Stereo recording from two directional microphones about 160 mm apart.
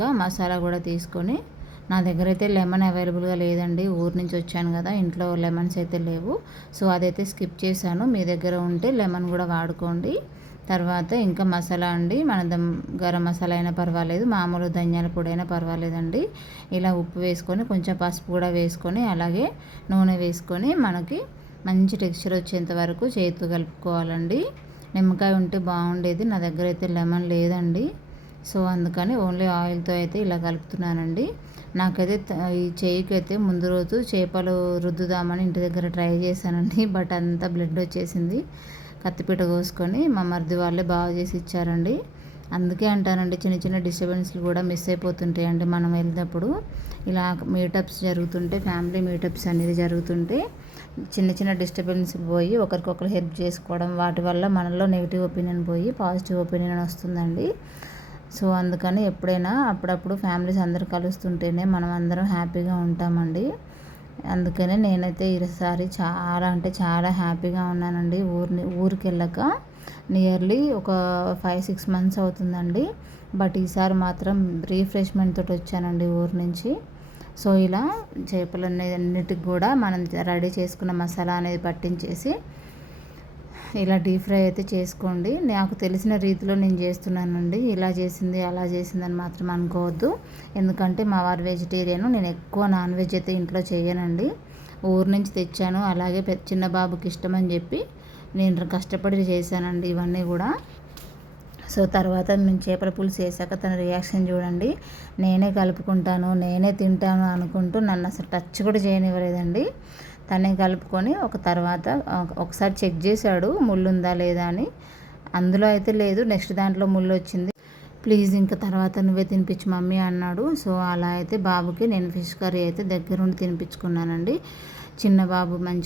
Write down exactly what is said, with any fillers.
మసాలా కూడా తీసుకొని, నా దగ్గర అయితే లెమన్ అవైలబుల్గా లేదండి, ఊరు నుంచి వచ్చాను కదా, ఇంట్లో లెమన్స్ అయితే లేవు, సో అదైతే స్కిప్ చేశాను. మీ దగ్గర ఉంటే లెమన్ కూడా వాడుకోండి. తర్వాత ఇంకా మసాలా అండి, మన గరం మసాలా అయినా పర్వాలేదు, మామూలు ధనియాల పొడి అయినా పర్వాలేదండి. ఇలా ఉప్పు వేసుకొని కొంచెం పసుపు కూడా వేసుకొని అలాగే నూనె వేసుకొని మనకి మంచి టెక్స్చర్ వచ్చేంత వరకు చేతితో కలుపుకోవాలండి. నిమ్మకాయ ఉంటే బాగుండేది, నా దగ్గర అయితే లెమన్ లేదండి, సో అందుకని ఓన్లీ ఆయిల్తో అయితే ఇలా కలుపుతున్నానండి. నాకైతే ఈ చేయికి అయితే ముందు రోజు చేపలు రుద్దుదామని ఇంటి దగ్గర ట్రై చేశానండి, బట్ అంతా బ్లడ్ వచ్చేసింది. కత్తిపీట కోసుకొని మా మరిది వాళ్ళే బాగా చేసి ఇచ్చారండి. అందుకే అంటానండి, చిన్న చిన్న డిస్టర్బెన్స్లు కూడా మిస్ అయిపోతుంటాయండి మనం వెళ్ళినప్పుడు. ఇలా మీటప్స్ జరుగుతుంటే, ఫ్యామిలీ మీటప్స్ అనేది జరుగుతుంటే చిన్న చిన్న డిస్టర్బెన్స్ పోయి ఒకరికొకరు హెల్ప్ చేసుకోవడం, వాటి వల్ల మనలో నెగిటివ్ ఒపీనియన్ పోయి పాజిటివ్ ఒపీనియన్ వస్తుందండి. సో అందుకని ఎప్పుడైనా అప్పుడప్పుడు ఫ్యామిలీస్ అందరూ కలుస్తుంటేనే మనం అందరం హ్యాపీగా ఉంటామండి. అందుకనే నేనైతే ఈసారి చాలా అంటే చాలా హ్యాపీగా ఉన్నానండి. ఊరిని ఊరికి వెళ్ళాక నియర్లీ ఒక ఫైవ్ సిక్స్ మంత్స్ అవుతుందండి, బట్ ఈసారి మాత్రం రీఫ్రెష్మెంట్ తోటి వచ్చానండి ఊరి నుంచి. సో ఇలా చేపలు అన్నిటికి కూడా మనం రెడీ చేసుకున్న మసాలా అనేది పట్టించేసి ఇలా డీప్ ఫ్రై అయితే చేసుకోండి. నాకు తెలిసిన రీతిలో నేను చేస్తున్నానండి, ఇలా చేసింది అలా చేసిందని మాత్రం అనుకోవద్దు. ఎందుకంటే మా వారు వెజిటేరియన్, నేను ఎక్కువ నాన్ వెజ్ అయితే ఇంట్లో చేయనండి. ఊరు నుంచి తెచ్చాను, అలాగే చిన్న బాబుకి ఇష్టమని చెప్పి నేను కష్టపడి చేశానండి ఇవన్నీ కూడా. సో తర్వాత మేము చేపల పులుసు వేసాక తన రియాక్షన్ చూడండి. నేనే కలుపుకుంటాను, నేనే తింటాను అనుకుంటూ నన్ను అసలు టచ్ కూడా చేయనివ్వలేదండి. తనే కలుపుకొని ఒక తర్వాత ఒకసారి చెక్ చేశాడు ముళ్ళు ఉందా లేదా అని. అందులో అయితే లేదు, నెక్స్ట్ దాంట్లో ముళ్ళు వచ్చింది. ప్లీజ్ ఇంకా తర్వాత నువ్వే తినిపించు మమ్మీ అన్నాడు. సో అలా అయితే బాబుకి నేను ఫిష్ కర్రీ అయితే దగ్గరుండి తినిపించుకున్నానండి. చిన్న బాబు మంచి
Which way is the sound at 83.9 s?
20° right (ahead or behind).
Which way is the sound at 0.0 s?
25° right (ahead or behind).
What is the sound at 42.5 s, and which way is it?
A woman's voice, 25° right (ahead or behind).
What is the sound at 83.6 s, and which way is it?
Gasp, 15° right (ahead or behind).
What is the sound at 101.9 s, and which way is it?
A woman's voice, 15° right (ahead or behind).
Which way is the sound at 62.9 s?
20° right (ahead or behind).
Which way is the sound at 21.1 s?
25° right (ahead or behind).